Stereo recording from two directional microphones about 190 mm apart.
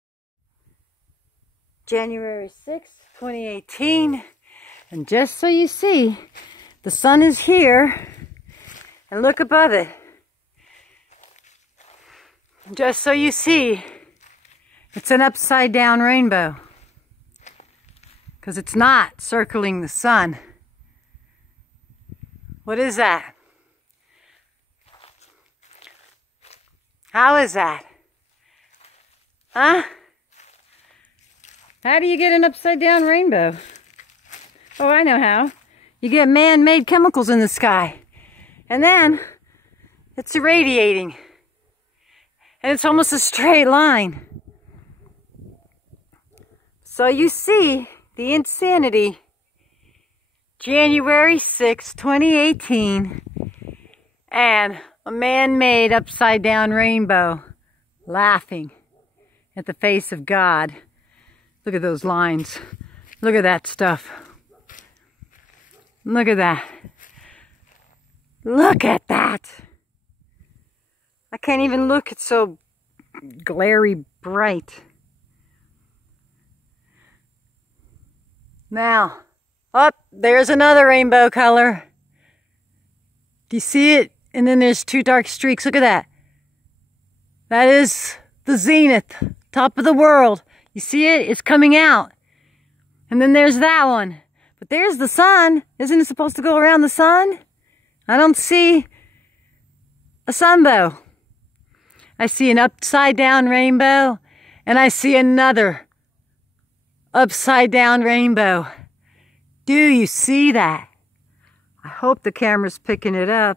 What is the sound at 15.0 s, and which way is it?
A woman's voice, 15° left (ahead or behind).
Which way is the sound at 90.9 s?
5° left (ahead or behind).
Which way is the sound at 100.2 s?
10° left (ahead or behind).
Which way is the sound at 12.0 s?
Centre (ahead or behind).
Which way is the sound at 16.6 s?
35° left (ahead or behind).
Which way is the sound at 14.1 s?
40° left (ahead or behind).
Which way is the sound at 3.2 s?
10° left (ahead or behind).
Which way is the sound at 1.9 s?
15° left (ahead or behind).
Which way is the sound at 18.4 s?
Centre (ahead or behind).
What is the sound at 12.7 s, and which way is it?
Speech, 5° left (ahead or behind).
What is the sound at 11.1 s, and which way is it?
Walk, 40° left (ahead or behind).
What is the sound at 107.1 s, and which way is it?
Speech, centre (ahead or behind).